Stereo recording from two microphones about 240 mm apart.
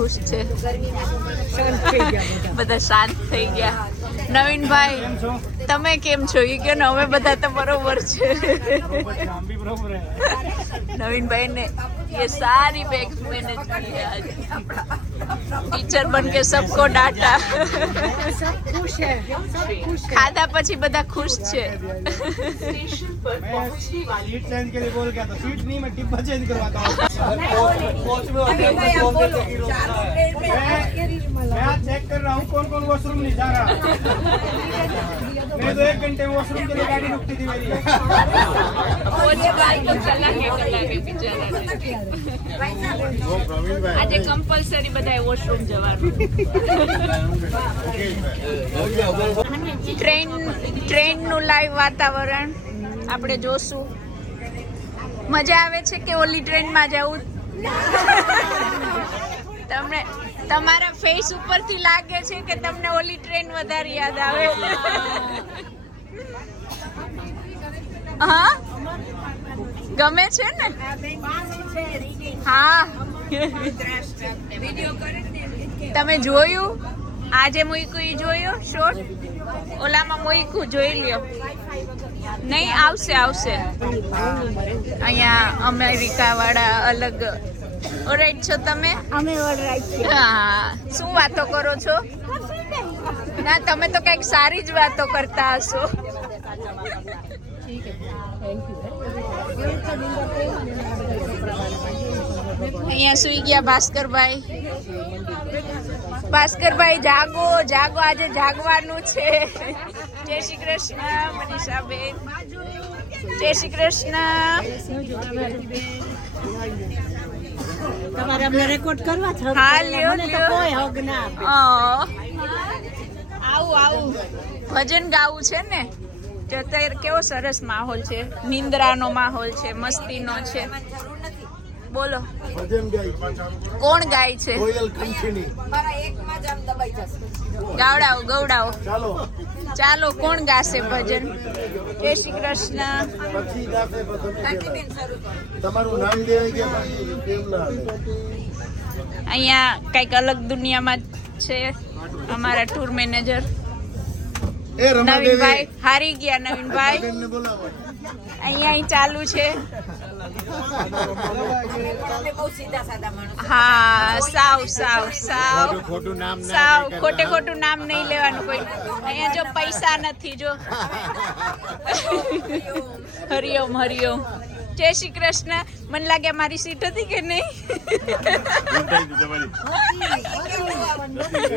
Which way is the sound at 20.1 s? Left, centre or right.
Centre.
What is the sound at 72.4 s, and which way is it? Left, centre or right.
A woman's voice, centre.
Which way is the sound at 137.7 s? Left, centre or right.
Centre.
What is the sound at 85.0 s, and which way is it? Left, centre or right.
A woman's voice, centre.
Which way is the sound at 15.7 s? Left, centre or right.
Centre.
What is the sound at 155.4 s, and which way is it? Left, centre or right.
Speech, centre.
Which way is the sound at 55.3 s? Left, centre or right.
Centre.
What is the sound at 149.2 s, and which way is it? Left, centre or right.
Speech, centre.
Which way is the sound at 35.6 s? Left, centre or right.
Centre.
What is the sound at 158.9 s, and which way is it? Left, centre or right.
A woman's voice, centre.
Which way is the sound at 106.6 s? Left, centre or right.
Centre.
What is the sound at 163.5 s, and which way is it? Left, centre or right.
A woman's voice, centre.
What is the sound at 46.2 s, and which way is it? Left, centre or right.
A woman's voice, centre.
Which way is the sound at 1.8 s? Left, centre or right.
Centre.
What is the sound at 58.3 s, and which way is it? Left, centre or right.
A woman's voice, centre.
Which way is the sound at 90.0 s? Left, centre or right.
Centre.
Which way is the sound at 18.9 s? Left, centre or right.
Right.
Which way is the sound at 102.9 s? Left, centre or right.
Right.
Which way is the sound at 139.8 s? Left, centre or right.
Centre.